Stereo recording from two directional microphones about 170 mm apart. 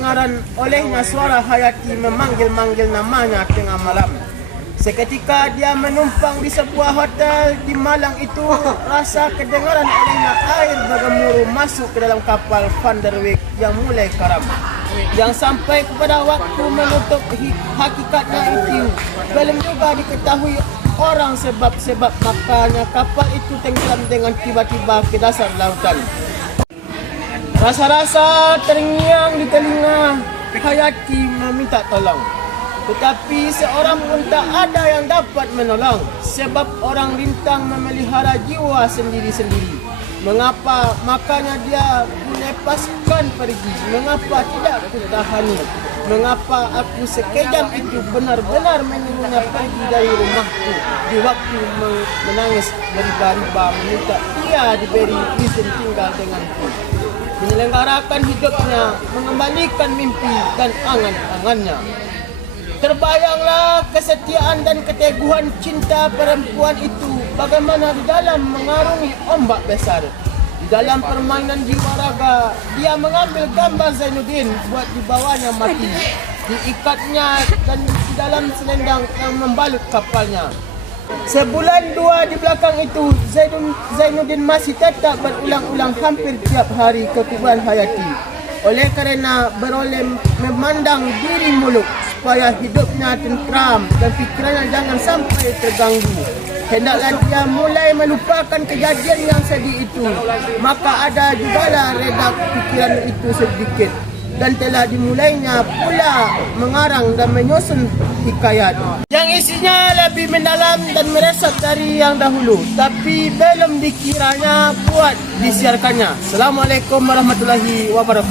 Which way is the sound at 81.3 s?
20° right (ahead or behind).